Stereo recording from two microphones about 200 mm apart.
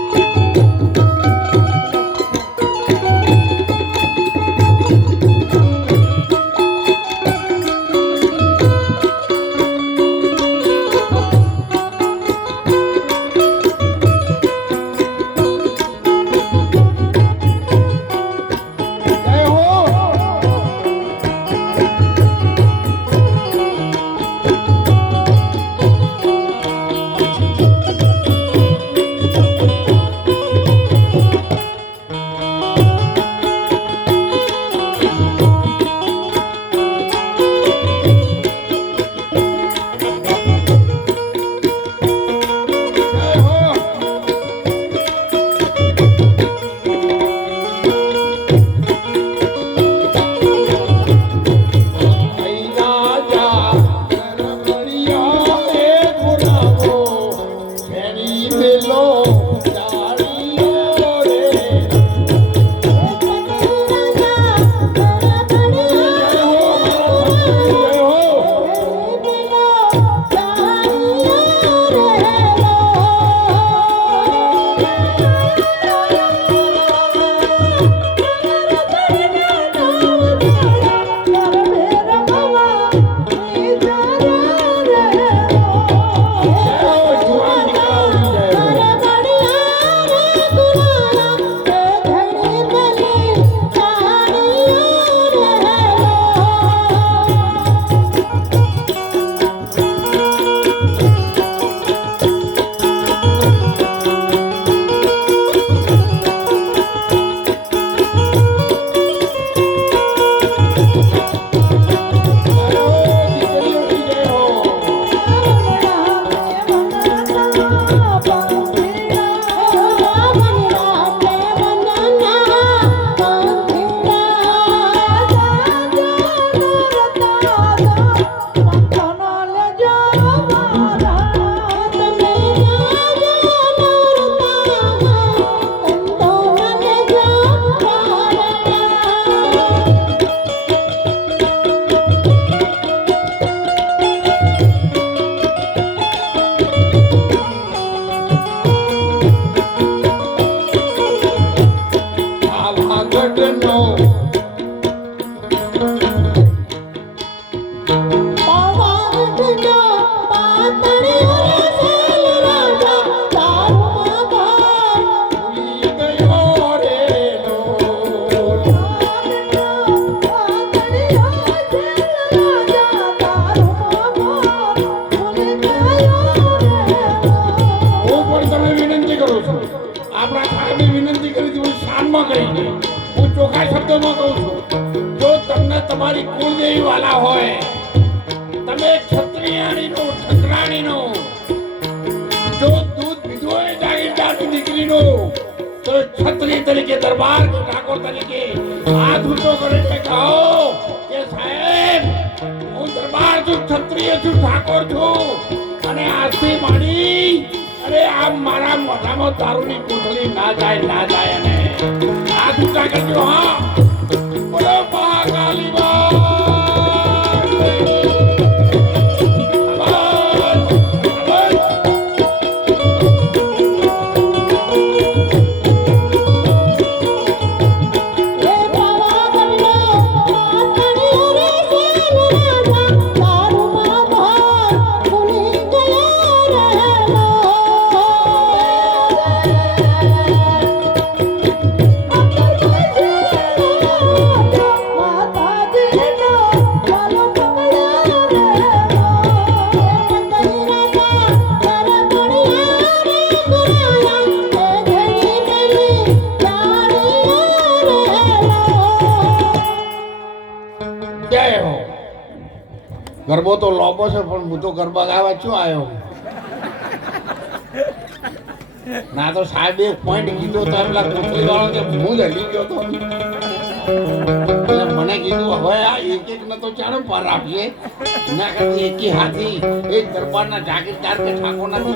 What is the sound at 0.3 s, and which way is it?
Music, 30° right (ahead or behind).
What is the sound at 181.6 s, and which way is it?
Music, 35° right (ahead or behind).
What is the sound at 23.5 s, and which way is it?
Music, 35° right (ahead or behind).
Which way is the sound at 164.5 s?
35° right (ahead or behind).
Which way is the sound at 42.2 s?
35° right (ahead or behind).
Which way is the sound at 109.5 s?
35° right (ahead or behind).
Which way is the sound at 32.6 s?
35° right (ahead or behind).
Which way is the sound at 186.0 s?
35° right (ahead or behind).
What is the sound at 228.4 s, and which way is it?
Music, 35° right (ahead or behind).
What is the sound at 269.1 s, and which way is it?
A man's voice, 35° right (ahead or behind).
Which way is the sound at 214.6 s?
35° right (ahead or behind).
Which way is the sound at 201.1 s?
35° right (ahead or behind).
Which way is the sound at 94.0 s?
35° right (ahead or behind).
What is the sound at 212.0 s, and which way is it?
Music, 35° right (ahead or behind).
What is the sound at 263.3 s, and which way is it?
A man's voice, 35° right (ahead or behind).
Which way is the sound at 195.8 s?
35° right (ahead or behind).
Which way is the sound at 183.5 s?
35° right (ahead or behind).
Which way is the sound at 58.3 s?
35° right (ahead or behind).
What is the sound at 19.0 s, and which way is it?
Music, 40° right (ahead or behind).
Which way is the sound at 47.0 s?
35° right (ahead or behind).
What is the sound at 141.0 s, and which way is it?
Music, 35° right (ahead or behind).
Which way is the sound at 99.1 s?
35° right (ahead or behind).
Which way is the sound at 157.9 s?
35° right (ahead or behind).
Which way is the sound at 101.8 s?
35° right (ahead or behind).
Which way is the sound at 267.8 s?
10° left (ahead or behind).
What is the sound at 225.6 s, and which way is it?
Music, 35° right (ahead or behind).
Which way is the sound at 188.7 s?
35° right (ahead or behind).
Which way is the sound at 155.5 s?
35° right (ahead or behind).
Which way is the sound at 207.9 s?
35° right (ahead or behind).